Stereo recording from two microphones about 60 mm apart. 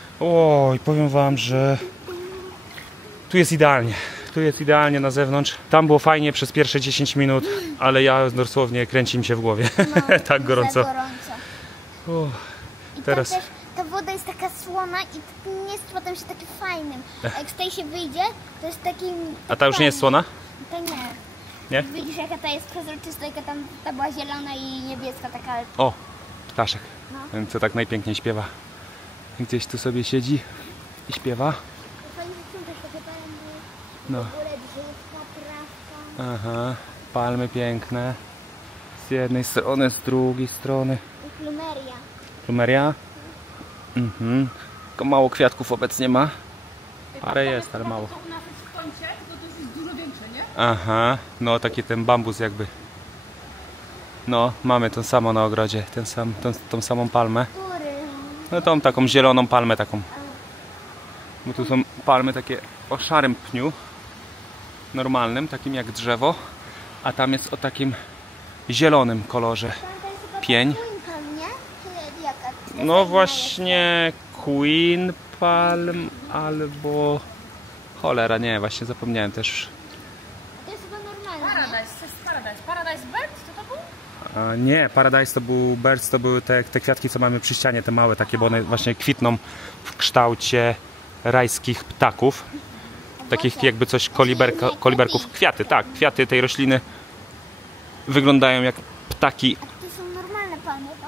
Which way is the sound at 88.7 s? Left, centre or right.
Left.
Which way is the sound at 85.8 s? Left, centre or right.
Left.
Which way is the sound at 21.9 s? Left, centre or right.
Centre.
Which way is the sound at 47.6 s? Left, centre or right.
Right.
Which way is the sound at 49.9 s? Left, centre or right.
Left.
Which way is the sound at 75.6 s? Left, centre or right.
Left.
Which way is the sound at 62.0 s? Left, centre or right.
Right.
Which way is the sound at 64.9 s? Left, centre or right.
Centre.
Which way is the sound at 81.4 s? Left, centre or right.
Left.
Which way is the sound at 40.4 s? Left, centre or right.
Centre.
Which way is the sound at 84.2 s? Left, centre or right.
Left.